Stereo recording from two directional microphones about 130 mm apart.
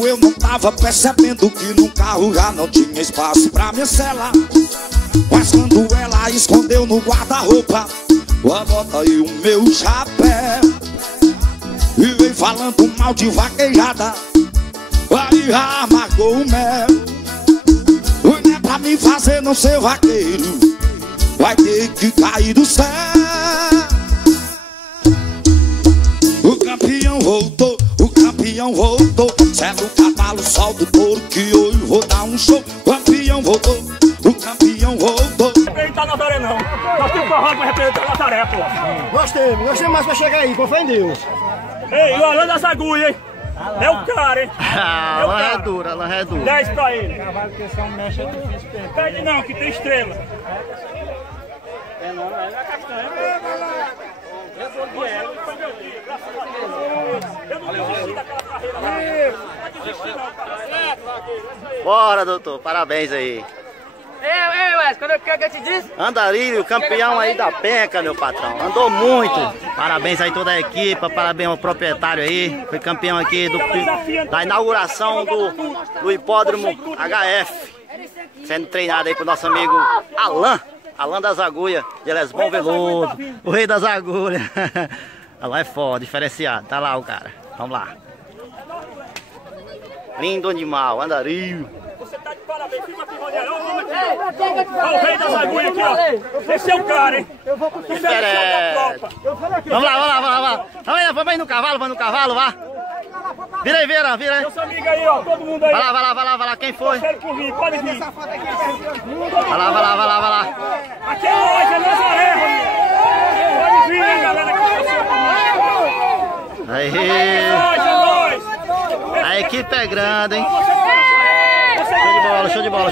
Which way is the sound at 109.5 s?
5° left (ahead or behind).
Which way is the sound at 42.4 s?
30° left (ahead or behind).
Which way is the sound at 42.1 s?
50° left (ahead or behind).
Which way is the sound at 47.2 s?
85° left.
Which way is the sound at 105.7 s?
5° left (ahead or behind).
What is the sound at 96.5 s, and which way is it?
A man's voice, 5° left (ahead or behind).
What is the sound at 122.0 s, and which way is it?
A man's voice, centre (ahead or behind).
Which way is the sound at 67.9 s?
Centre (ahead or behind).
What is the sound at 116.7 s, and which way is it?
Speech, centre (ahead or behind).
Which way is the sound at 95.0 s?
35° left (ahead or behind).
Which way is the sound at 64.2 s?
15° right (ahead or behind).